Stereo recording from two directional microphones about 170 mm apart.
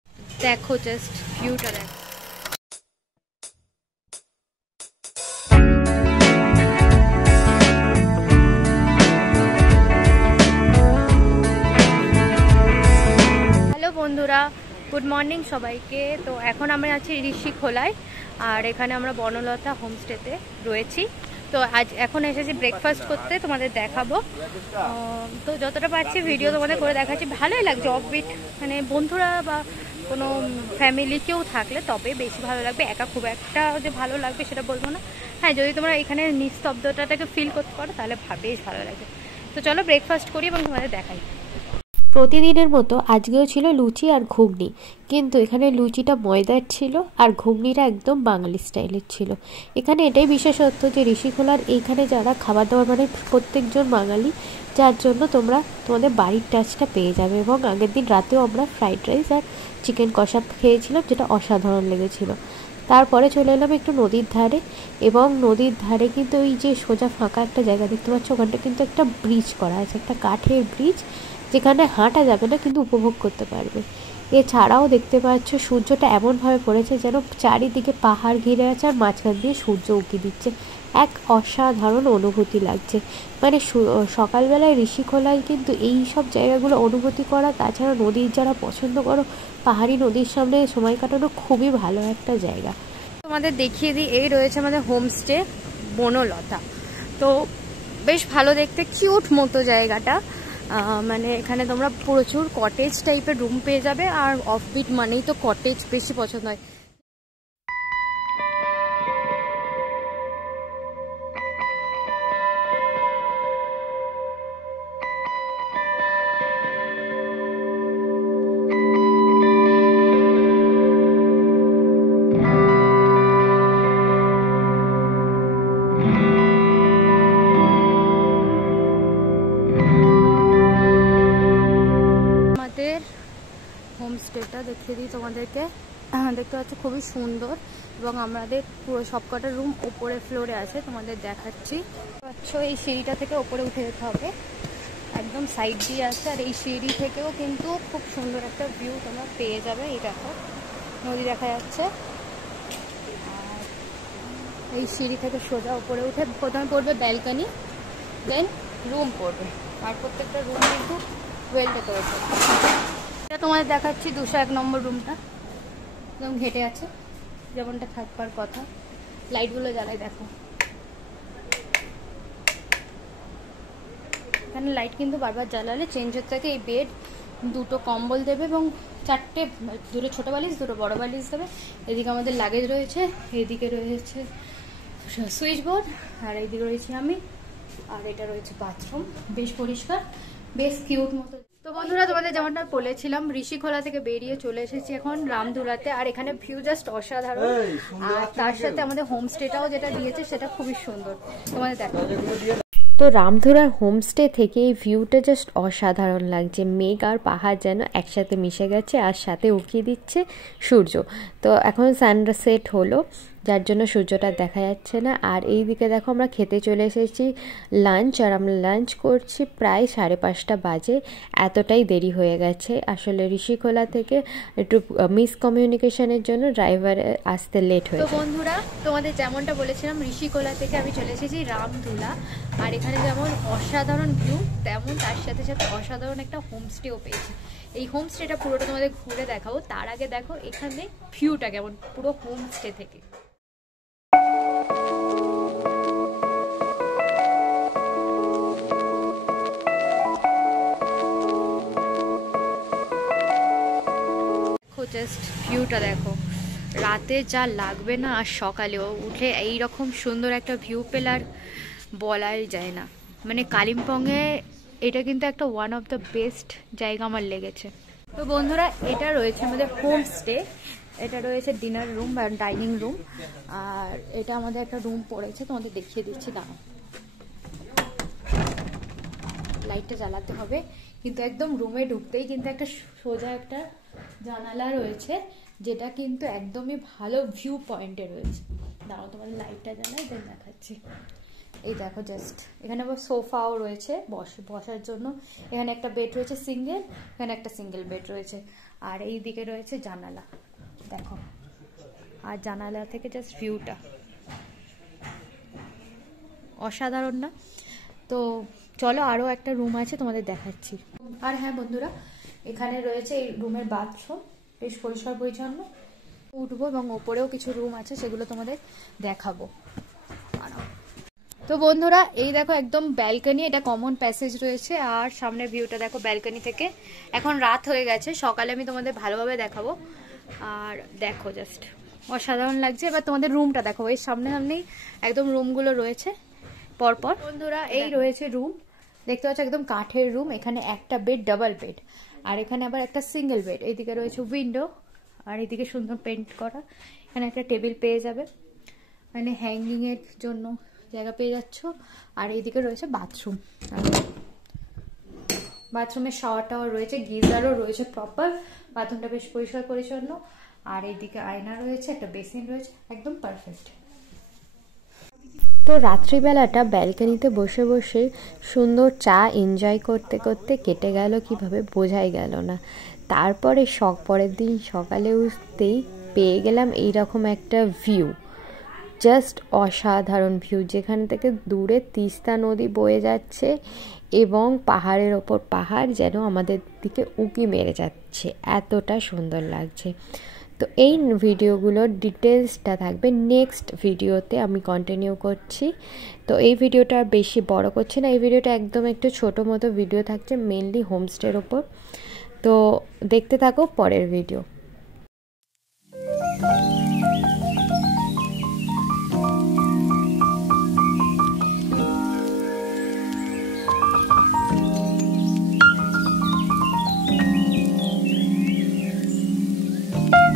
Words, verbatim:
দেখো জাস্ট ভিউটা দেখো। হ্যালো বন্ধুরা, গুড মর্নিং সবাইকে। তো এখন আমরা আছি ঋষিখোলায়, আর এখানে আমরা বনলতা হোমস্টেতে রয়েছি। তো আজ এখন এসেছি ব্রেকফাস্ট করতে, তোমাদের দেখাবো। তো যতটা পারছি ভিডিও তোমাদের করে দেখাচ্ছি। ভালোই লাগছে অফবিট, মানে বন্ধুরা বা কোনো ফ্যামিলি কেউ থাকলে তবে বেশি ভালো লাগবে। একা খুব একটা যে ভালো লাগবে সেটা বলবো না। হ্যাঁ, যদি তোমরা এখানে নিস্তব্ধতাটাকে ফিল করতে পারো তাহলে বেশ ভালো লাগবে। তো চলো ব্রেকফাস্ট করি এবং তোমাদের দেখাই। প্রতিদিনের মতো আজকেও ছিল লুচি আর ঘুগনি, কিন্তু এখানে লুচিটা ময়দার ছিল আর ঘুগনিটা একদম বাঙালি স্টাইলের ছিল। এখানে এটাই বিশেষত্ব যে ঋষিখোলার এইখানে যারা খাবার দাবার মানে প্রত্যেকজন বাঙালি, যার জন্য তোমরা তোমাদের বাড়ির টাচটা পেয়ে যাবে। এবং আগের দিন রাতেও আমরা ফ্রাইড রাইস আর চিকেন কষা খেয়েছিলাম, যেটা অসাধারণ লেগেছিল। তারপরে চলে এলাম একটু নদীর ধারে, এবং নদীর ধারে কিন্তু ওই যে সোজা ফাঁকা একটা জায়গা দেখতে পাচ্ছ, ওখানটা কিন্তু একটা ব্রিজ করা আছে, একটা কাঠের ব্রিজ, যেখানে হাঁটা যাবে না কিন্তু উপভোগ করতে পারবে। এছাড়াও দেখতে পাচ্ছ সূর্যটা এমনভাবে পড়েছে যেন চারিদিকে পাহাড় ঘিরে আছে আর মাঝখান দিয়ে সূর্য উঁকি দিচ্ছে। এক অসাধারণ অনুভূতি লাগছে। মানে সকালবেলায় ঋষিখোলায় কিন্তু এই সব জায়গাগুলো অনুভূতি করা, তাছাড়া নদীর যারা পছন্দ করো, পাহাড়ি নদীর সামনে সময় কাটানো খুবই ভালো একটা জায়গা। তোমাদের দেখিয়ে দিই, এই রয়েছে আমাদের হোমস্টে বনলতা। তো বেশ ভালো দেখতে, কিউট মতো জায়গাটা। মানে এখানে তোমরা প্রচুর কটেজ টাইপের রুম পেয়ে যাবে, আর অফবিট মানেই তো কটেজ বেশি পছন্দ হয়। হোমস্টেটা দেখিয়ে দিই তোমাদেরকে। দেখতে পাচ্ছ খুবই সুন্দর, এবং আমাদের পুরো সবকটা রুম ওপরে ফ্লোরে আছে, তোমাদের দেখাচ্ছি। পাচ্ছ এই সিঁড়িটা থেকে ওপরে উঠে যেতে হবে, একদম সাইড দিয়ে আছে। আর এই সিঁড়ি থেকেও কিন্তু খুব সুন্দর একটা ভিউ তোমরা পেয়ে যাবে। এই দেখো নদী দেখা যাচ্ছে, আর এই সিঁড়ি থেকে সোজা ওপরে উঠে প্রথমে পড়বে ব্যালকনি, দেন রুম পড়বে, আর প্রত্যেকটা রুম কিন্তু ওয়েল ডেকোরেটেড। তোমাদের দেখাচ্ছি দুশো এক নম্বর রুমটা, একদম ঘেটে আছে যেমনটা থাকবার কথা। লাইটগুলো জ্বালাই দেখো, এখানে লাইট কিন্তু বারবার জ্বালালে চেঞ্জ হতে থাকে। এই বেড দুটো কম্বল দেবে এবং চারটে, দুটো ছোটো বালিশ, দুটো বড় বালিশ দেবে। এদিকে আমাদের লাগেজ রয়েছে, এদিকে রয়েছে সুইচ বোর্ড, আর এইদিকে রয়েছি আমি, আর এটা রয়েছে বাথরুম। বেশ পরিষ্কার, বেশ কিউট মতো। তো বন্ধুরা, তোমাদের যেমনটা বলেছিলাম, ঋষিখোলা থেকে বেরিয়ে চলে এসেছি এখন রামধুরাতে, আর এখানে ভিউ জাস্ট অসাধারণ। আর তার সাথে আমাদের হোমস্টেটাও যেটা দিয়েছে সেটা খুবই সুন্দর, তোমাদের দেখো। তো রামধুরার হোমস্টে থেকে এই ভিউটা জাস্ট অসাধারণ লাগছে। মেঘ আর পাহাড় যেন একসাথে মিশে গেছে, আর সাথে উঁকিয়ে দিচ্ছে সূর্য। তো এখন সানসেট হলো, যার জন্য সূর্যটা দেখা যাচ্ছে না। আর এই দিকে দেখো আমরা খেতে চলে এসেছি লাঞ্চ, আর আমরা লাঞ্চ করছি প্রায় সাড়ে পাঁচটা বাজে, এতটাই দেরি হয়ে গেছে। আসলে ঋষিখোলা থেকে একটু মিসকমিউনিকেশনের জন্য ড্রাইভার আসতে লেট হয়েছে। তো বন্ধুরা, তোমাদের যেমনটা বলেছিলাম, ঋষিখোলা থেকে আমি চলে এসেছি রামধুলা। আর এখানে যেমন অসাধারণ ভিউ, তেমন তার সাথে সাথে অসাধারণ একটা হোমস্টেও পেয়েছি। এই হোমস্টেটা পুরোটা তোমাদের ঘুরে দেখাবো। তার আগে দেখো এখানে ভিউটা কেমন পুরো হোমস্টে থেকে। জাস্ট ভিউটা দেখো, রাতে যা লাগবে না, আর সকালেও উঠে এইরকম সুন্দর একটা ভিউ পেলে আর বলাই যায় না। মানে কালিম্পংয়ে এটা কিন্তু একটা ওয়ান অফ দ্য বেস্ট জায়গা আমার লেগেছে। তো বন্ধুরা, এটা রয়েছে আমাদের হোমস্টে, এটা রয়েছে ডিনার রুম বা ডাইনিং রুম। আর এটা আমাদের একটা রুম পড়েছে, তোমাদের দেখিয়ে দিচ্ছি। দাঁড়াও, লাইটটা জ্বালাতে হবে। কিন্তু একদম রুমে ঢুকতেই কিন্তু একটা সোজা একটা জানালা রয়েছে, যেটা কিন্তু একদমই ভালো ভিউ পয়েন্টে রয়েছে। দাঁড়াও তোমাদের লাইটটা জ্বালাই, দেন দেখাচ্ছি। এই দেখো জাস্ট এখানে আবার সোফাও রয়েছে বসে বসার জন্য। এখানে একটা বেড রয়েছে সিঙ্গেল, এখানে একটা সিঙ্গেল বেড রয়েছে। আর এই দিকে রয়েছে জানালা, দেখো। আর জানালা থেকে জাস্ট ভিউটা অসাধারণ না? তো চলো আরও একটা রুম আছে, তোমাদের দেখাচ্ছি। আর হ্যাঁ বন্ধুরা, এখানে রয়েছে এই রুমের বাথরুম, বেশ পরিষ্কার পরিচ্ছন্ন। উঠবো এবং ওপরেও কিছু রুম আছে, সেগুলো তোমাদের দেখাবো। তো বন্ধুরা, এই দেখো একদম ব্যালকনি, এটা কমন প্যাসেজ রয়েছে। আর সামনের ভিউটা দেখো ব্যালকনি থেকে। এখন রাত হয়ে গেছে, সকালে আমি তোমাদের ভালোভাবে দেখাবো। আর দেখো জাস্ট অসাধারণ লাগছে। এবার তোমাদের রুমটা দেখো, এই সামনে সামনেই একদম রুমগুলো রয়েছে পরপর। বন্ধুরা, এই রয়েছে রুম, দেখতে পাচ্ছ একদম কাঠের রুম। এখানে একটা বেড, ডাবল বেড। আর এখানে আবার একটা সিঙ্গেল বেড। এইদিকে রয়েছে উইন্ডো, আর এইদিকে সুন্দর পেন্ট করা। এখানে একটা টেবিল পেয়ে যাবে, মানে হ্যাঙ্গিং এর জন্য জায়গা পেয়ে যাচ্ছ। আর এইদিকে রয়েছে বাথরুম, বাথরুমের শাওয়ারটাও রয়েছে, গিজারও রয়েছে প্রপার। বাথরুমটা বেশ পরিষ্কার পরিচ্ছন্ন। আর এইদিকে আয়না রয়েছে, একটা বেসিন রয়েছে, একদম পারফেক্ট। তো রাত্রিবেলাটা ব্যালকনিতে বসে বসে সুন্দর চা এনজয় করতে করতে কেটে গেল কিভাবে বোঝাই গেল না। তারপরে শখ পরের দিন সকালে উঠতেই পেয়ে গেলাম এইরকম একটা ভিউ, জাস্ট অসাধারণ ভিউ, যেখান থেকে দূরে তিস্তা নদী বয়ে যাচ্ছে এবং পাহাড়ের ওপর পাহাড় যেন আমাদের দিকে উঁকি মেরে যাচ্ছে, এতটা সুন্দর লাগছে। তো এই ভিডিওগুলোর ডিটেলসটা থাকবে নেক্সট ভিডিওতে, আমি কন্টিনিউ করছি। তো এই ভিডিওটা আর বেশি বড় করছি না, এই ভিডিওটা একদম একটু ছোটো মতো ভিডিও থাকছে, মেনলি হোমস্টের ওপর। তো দেখতে থাকো পরের ভিডিও।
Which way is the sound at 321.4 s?
20° right (ahead or behind).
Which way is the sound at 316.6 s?
20° right (ahead or behind).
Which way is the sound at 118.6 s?
Centre (ahead or behind).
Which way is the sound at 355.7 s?
20° right (ahead or behind).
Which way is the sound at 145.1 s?
10° right (ahead or behind).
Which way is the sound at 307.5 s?
25° right (ahead or behind).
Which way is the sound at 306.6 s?
5° right (ahead or behind).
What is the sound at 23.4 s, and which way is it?
Speech, 5° left (ahead or behind).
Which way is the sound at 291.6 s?
20° right (ahead or behind).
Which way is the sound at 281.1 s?
20° right (ahead or behind).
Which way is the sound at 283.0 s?
35° right (ahead or behind).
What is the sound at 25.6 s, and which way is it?
Speech, 5° left (ahead or behind).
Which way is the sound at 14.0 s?
5° left (ahead or behind).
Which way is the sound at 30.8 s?
10° left (ahead or behind).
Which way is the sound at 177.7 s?
20° right (ahead or behind).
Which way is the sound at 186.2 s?
15° right (ahead or behind).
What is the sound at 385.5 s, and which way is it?
Speech, 35° right (ahead or behind).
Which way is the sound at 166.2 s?
20° right (ahead or behind).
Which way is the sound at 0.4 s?
5° right (ahead or behind).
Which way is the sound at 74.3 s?
25° right (ahead or behind).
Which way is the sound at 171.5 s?
75° left (ahead or behind).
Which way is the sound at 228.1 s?
Centre (ahead or behind).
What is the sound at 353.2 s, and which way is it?
Speech, 30° right (ahead or behind).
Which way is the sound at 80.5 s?
30° right (ahead or behind).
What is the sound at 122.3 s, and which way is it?
Music, centre (ahead or behind).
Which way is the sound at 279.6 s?
25° right (ahead or behind).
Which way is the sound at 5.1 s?
Centre (ahead or behind).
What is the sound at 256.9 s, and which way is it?
A woman's voice, 5° right (ahead or behind).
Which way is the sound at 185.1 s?
35° right (ahead or behind).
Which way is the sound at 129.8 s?
Centre (ahead or behind).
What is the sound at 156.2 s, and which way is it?
Speech, 15° right (ahead or behind).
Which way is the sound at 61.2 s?
20° right (ahead or behind).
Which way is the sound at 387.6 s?
35° right (ahead or behind).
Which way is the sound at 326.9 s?
5° right (ahead or behind).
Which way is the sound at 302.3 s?
10° right (ahead or behind).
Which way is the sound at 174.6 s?
10° right (ahead or behind).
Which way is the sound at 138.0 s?
15° right (ahead or behind).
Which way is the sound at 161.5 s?
15° right (ahead or behind).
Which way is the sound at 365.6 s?
25° right (ahead or behind).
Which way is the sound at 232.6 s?
Centre (ahead or behind).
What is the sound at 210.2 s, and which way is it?
A woman's voice, 25° right (ahead or behind).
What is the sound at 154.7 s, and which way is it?
Speech, 15° right (ahead or behind).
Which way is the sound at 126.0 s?
Centre (ahead or behind).